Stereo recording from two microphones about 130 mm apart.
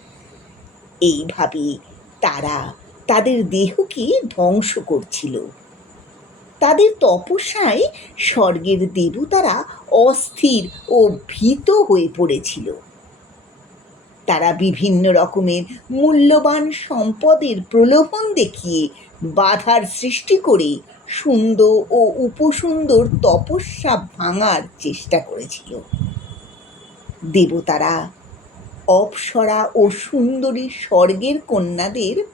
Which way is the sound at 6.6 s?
55° left (ahead or behind).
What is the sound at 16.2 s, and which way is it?
Speech, 50° left (ahead or behind).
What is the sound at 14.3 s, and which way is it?
Speech, 55° left (ahead or behind).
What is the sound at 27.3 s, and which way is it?
Speech, 55° left (ahead or behind).